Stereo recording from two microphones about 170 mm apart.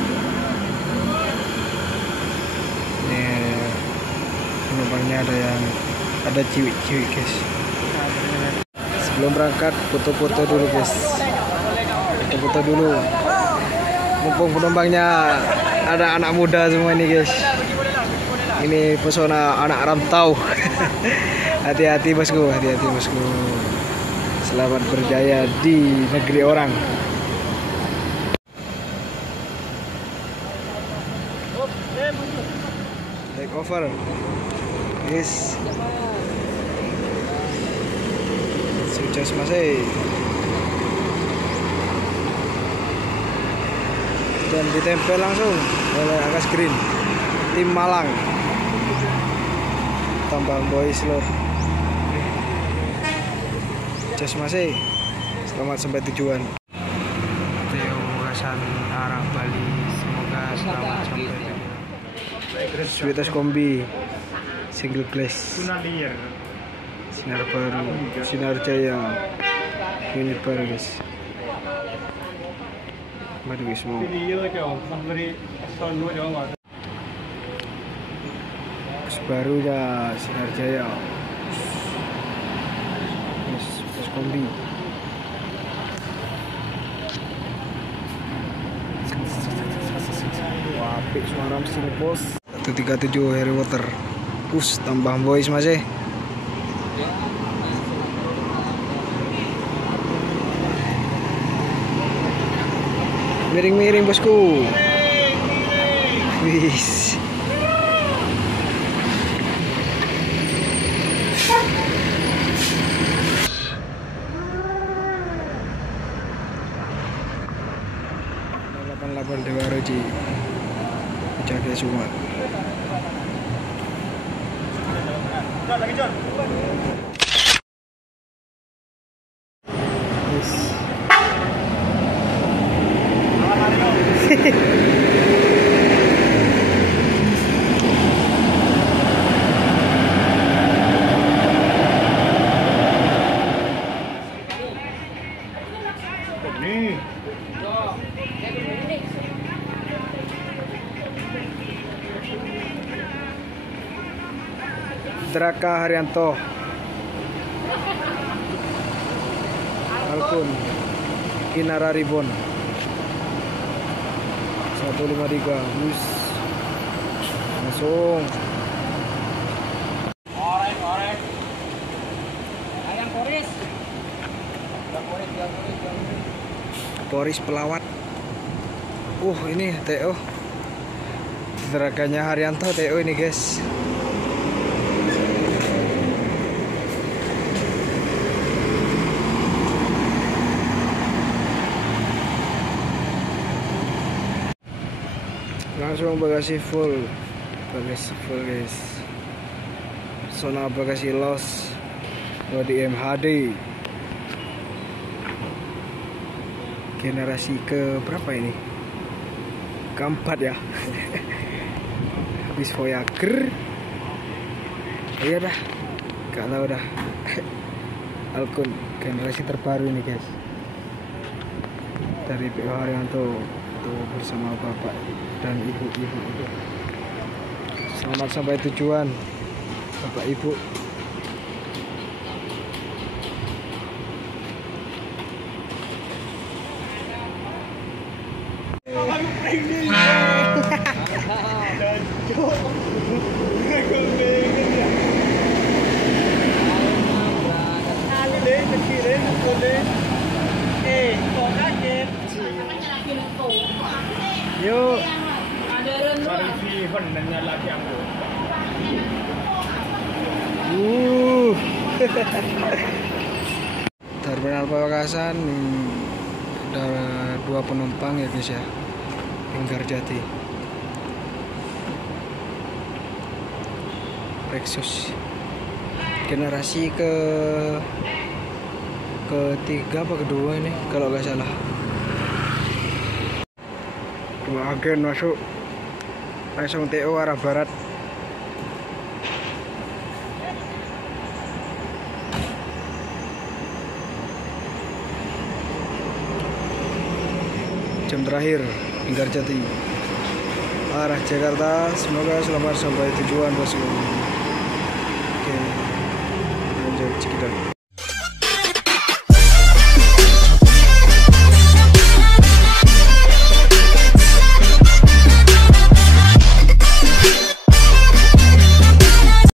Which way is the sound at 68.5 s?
15° right (ahead or behind).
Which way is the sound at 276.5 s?
5° right (ahead or behind).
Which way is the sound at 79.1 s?
15° right (ahead or behind).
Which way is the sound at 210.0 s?
15° right (ahead or behind).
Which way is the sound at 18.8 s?
Centre (ahead or behind).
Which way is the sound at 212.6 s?
15° right (ahead or behind).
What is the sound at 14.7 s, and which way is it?
Speech, centre (ahead or behind).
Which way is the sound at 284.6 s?
5° left (ahead or behind).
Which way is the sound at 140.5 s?
Centre (ahead or behind).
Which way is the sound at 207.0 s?
10° right (ahead or behind).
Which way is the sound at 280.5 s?
Centre (ahead or behind).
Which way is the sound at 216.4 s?
15° right (ahead or behind).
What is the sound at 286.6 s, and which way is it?
Speech, 5° right (ahead or behind).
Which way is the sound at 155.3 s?
15° right (ahead or behind).